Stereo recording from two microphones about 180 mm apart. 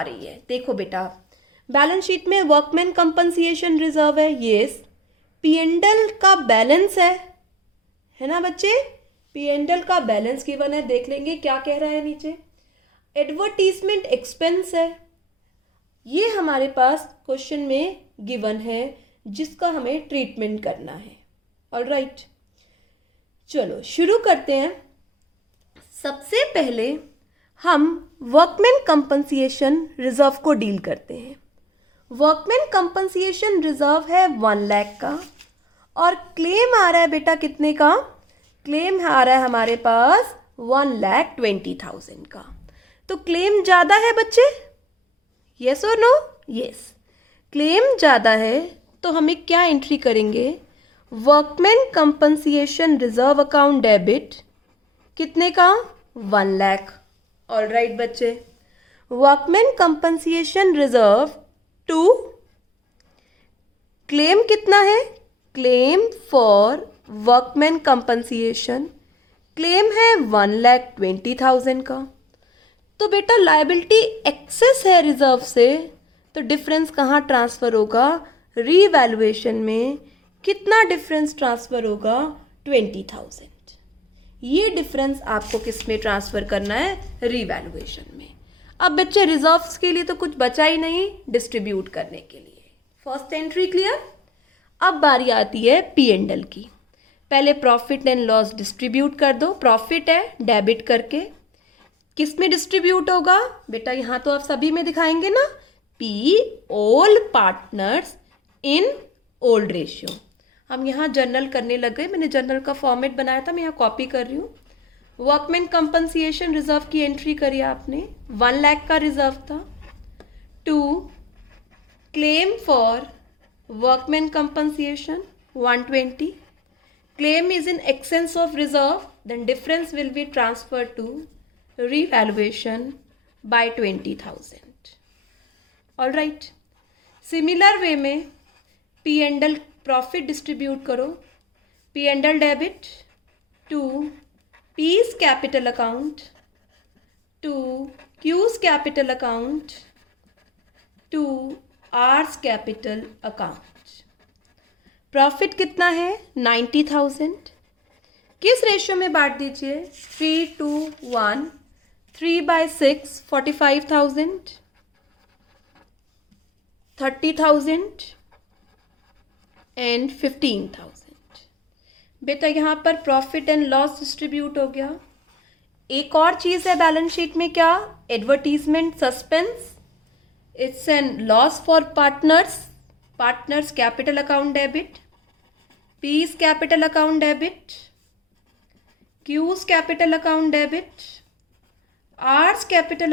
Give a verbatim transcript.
रही है। देखो बेटा, बैलेंस शीट में वर्कमैन कंपनसेशन रिजर्व है, यस। पी एंड एल का बैलेंस है है ना बच्चे, पी एंड एल का बैलेंस गिवन है। देख लेंगे क्या कह रहा है नीचे। एडवर्टीजमेंट एक्सपेंस है, ये हमारे पास क्वेश्चन में गिवन है जिसका हमें ट्रीटमेंट करना है। All right right. चलो शुरू करते हैं। सबसे पहले हम वर्कमैन कंपनसेशन रिजर्व को डील करते हैं। वर्कमैन कंपनसेशन रिजर्व है वन लाख का और क्लेम आ रहा है बेटा कितने का, क्लेम आ रहा है हमारे पास वन लाख ट्वेंटी थाउजेंड का। तो क्लेम ज़्यादा है बच्चे, यस और नो, यस। क्लेम ज़्यादा है तो हमें क्या एंट्री करेंगे, workman compensation reserve account debit कितने का, वन लाख। ऑल राइट बच्चे, workman compensation reserve to, claim कितना है, claim for workman compensation, claim है वन लाख ट्वेंटी थाउजेंड का। तो बेटा लायबिलिटी एक्सेस है रिजर्व से, तो डिफरेंस कहाँ ट्रांसफ़र होगा, रीवैल्यूएशन में। कितना डिफरेंस ट्रांसफ़र होगा, ट्वेंटी थाउजेंड। ये डिफरेंस आपको किस में ट्रांसफ़र करना है, रीवैल्यूएशन में। अब बच्चे रिजर्व्स के लिए तो कुछ बचा ही नहीं डिस्ट्रीब्यूट करने के लिए। First entry clear. अब बारी आती है पी एंड एल की। पहले प्रॉफिट एंड लॉस डिस्ट्रीब्यूट कर दो। प्रॉफिट है डेबिट करके, किस में डिस्ट्रीब्यूट होगा बेटा, यहाँ तो आप सभी में दिखाएंगे ना, P all partners in old ratio. हम यहाँ जर्नल करने लग गए, मैंने जर्नल का फॉर्मेट बनाया था, मैं यहाँ कॉपी कर रही हूँ। वर्कमैन कंपनसेशन रिजर्व की एंट्री करी आपने, वन लाख का रिजर्व था। To, claim for workman compensation one twenty, claim is in excess of reserve, then difference will be transfer to revaluation by twenty thousand. All right, similar way में P and L profit distribute करो। P and L debit to Ps capital account, to cues capital account, two hours capital account. Profit कितना है, ninety thousand. किस ratio में बांट दीजिए, three to one, three by six forty five thousand, thirty thousand and fifteen thousand. बेटा यहाँ पर profit and loss distribute हो गया। एक और चीज़ है बैलेंस शीट में, क्या, advertisement suspense, it's an loss for partners, partners capital account debit, piece capital account debit, cues capital account debit, hours capital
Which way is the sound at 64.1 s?
10° left (ahead or behind).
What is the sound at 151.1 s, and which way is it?
A woman's voice, 60° left (ahead or behind).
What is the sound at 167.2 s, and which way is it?
A woman's voice, 25° left (ahead or behind).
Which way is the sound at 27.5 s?
5° right (ahead or behind).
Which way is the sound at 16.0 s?
20° right (ahead or behind).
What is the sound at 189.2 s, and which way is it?
A woman's voice, 55° left (ahead or behind).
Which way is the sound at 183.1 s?
50° left (ahead or behind).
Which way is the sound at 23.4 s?
35° right (ahead or behind).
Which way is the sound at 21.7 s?
30° right (ahead or behind).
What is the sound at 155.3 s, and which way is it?
A woman's voice, 25° left (ahead or behind).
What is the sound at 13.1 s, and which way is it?
A woman's voice, 50° right (ahead or behind).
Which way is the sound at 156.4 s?
35° left (ahead or behind).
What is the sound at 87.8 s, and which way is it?
A woman's voice, 20° left (ahead or behind).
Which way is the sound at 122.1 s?
60° left (ahead or behind).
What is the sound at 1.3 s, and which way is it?
A woman's voice, 25° right (ahead or behind).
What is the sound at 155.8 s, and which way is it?
A woman's voice, centre (ahead or behind).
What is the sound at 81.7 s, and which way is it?
A woman's voice, 40° right (ahead or behind).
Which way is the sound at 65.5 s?
20° left (ahead or behind).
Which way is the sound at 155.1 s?
40° left (ahead or behind).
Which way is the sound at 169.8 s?
35° left (ahead or behind).